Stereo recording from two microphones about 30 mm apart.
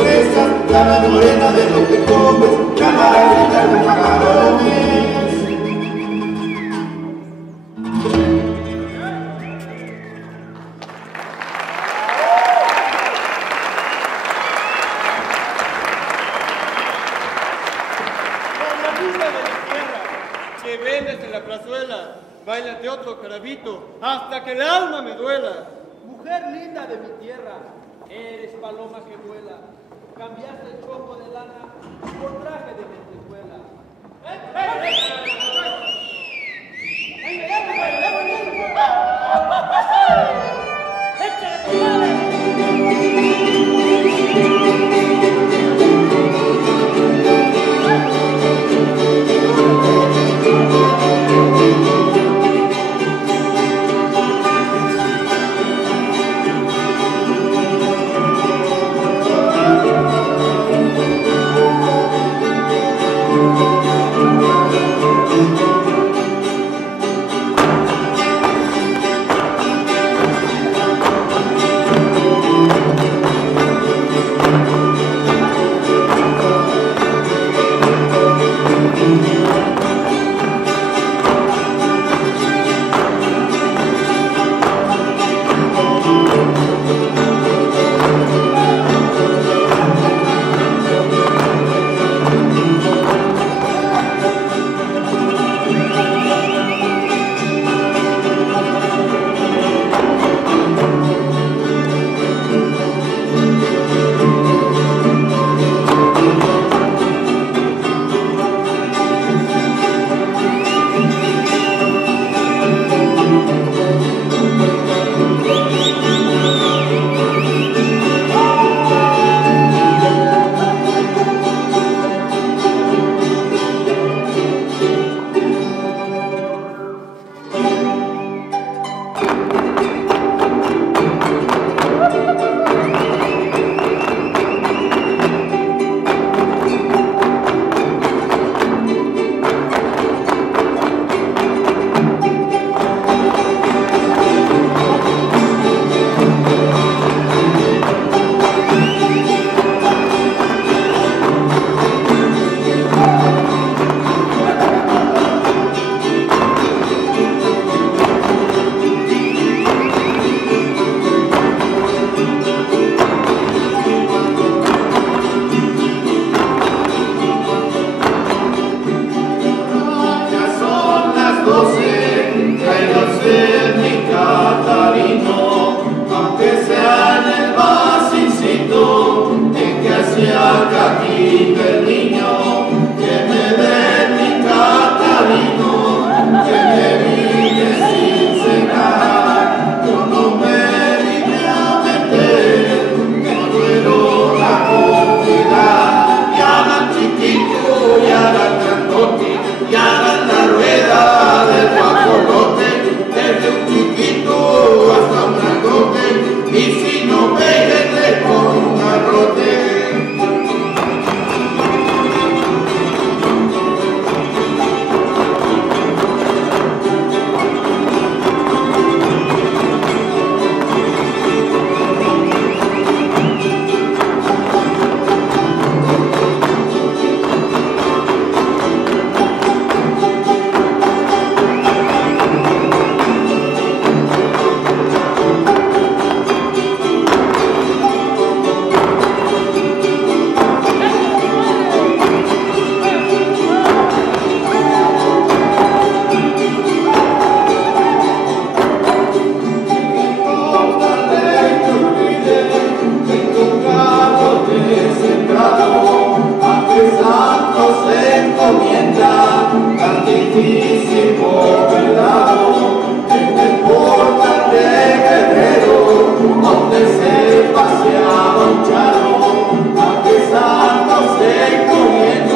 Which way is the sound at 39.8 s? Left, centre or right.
Centre.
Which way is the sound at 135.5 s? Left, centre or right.
Centre.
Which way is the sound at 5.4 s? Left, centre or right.
Centre.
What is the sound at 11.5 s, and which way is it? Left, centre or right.
Applause, centre.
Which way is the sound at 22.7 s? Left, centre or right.
Centre.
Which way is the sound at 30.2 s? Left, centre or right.
Centre.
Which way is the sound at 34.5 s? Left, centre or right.
Centre.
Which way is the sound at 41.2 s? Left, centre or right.
Centre.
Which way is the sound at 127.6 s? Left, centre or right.
Centre.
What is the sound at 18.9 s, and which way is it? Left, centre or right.
Applause, centre.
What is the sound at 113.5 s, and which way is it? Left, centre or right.
Music, centre.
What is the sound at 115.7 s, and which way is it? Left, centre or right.
Music, centre.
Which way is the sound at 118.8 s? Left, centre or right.
Centre.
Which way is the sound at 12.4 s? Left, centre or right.
Centre.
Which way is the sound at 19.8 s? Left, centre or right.
Centre.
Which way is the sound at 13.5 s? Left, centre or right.
Centre.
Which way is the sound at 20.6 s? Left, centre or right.
Centre.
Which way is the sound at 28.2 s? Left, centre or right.
Centre.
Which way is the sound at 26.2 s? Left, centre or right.
Right.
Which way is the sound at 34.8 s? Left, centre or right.
Centre.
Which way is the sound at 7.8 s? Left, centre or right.
Centre.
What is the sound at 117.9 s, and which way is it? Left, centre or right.
Music, left.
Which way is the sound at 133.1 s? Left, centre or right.
Centre.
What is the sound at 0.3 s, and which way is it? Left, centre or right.
Music, centre.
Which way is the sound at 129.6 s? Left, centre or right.
Centre.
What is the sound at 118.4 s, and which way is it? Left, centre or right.
Music, centre.